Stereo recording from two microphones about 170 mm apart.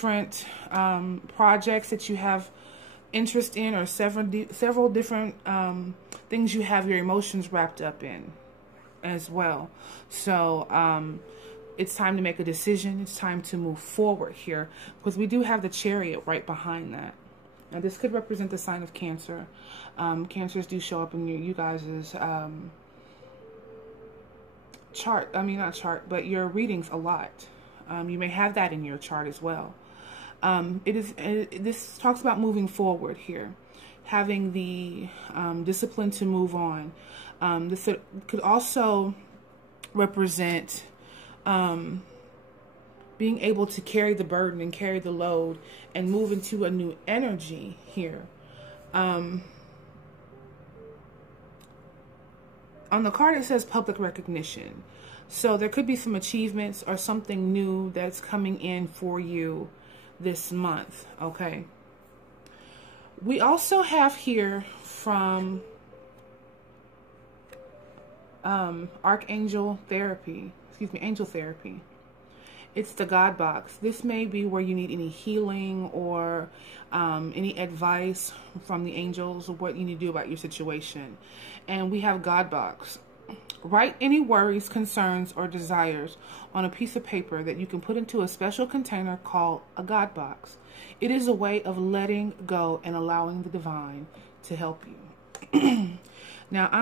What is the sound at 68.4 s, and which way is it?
A woman's voice, 35° right (ahead or behind).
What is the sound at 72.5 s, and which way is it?
A woman's voice, 40° right (ahead or behind).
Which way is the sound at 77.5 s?
40° right (ahead or behind).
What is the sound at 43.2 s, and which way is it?
Speech, 45° right (ahead or behind).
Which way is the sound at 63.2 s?
50° right (ahead or behind).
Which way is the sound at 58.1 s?
40° right (ahead or behind).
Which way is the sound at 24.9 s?
35° right (ahead or behind).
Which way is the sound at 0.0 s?
40° right (ahead or behind).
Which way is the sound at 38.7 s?
45° right (ahead or behind).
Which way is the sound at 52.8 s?
50° right (ahead or behind).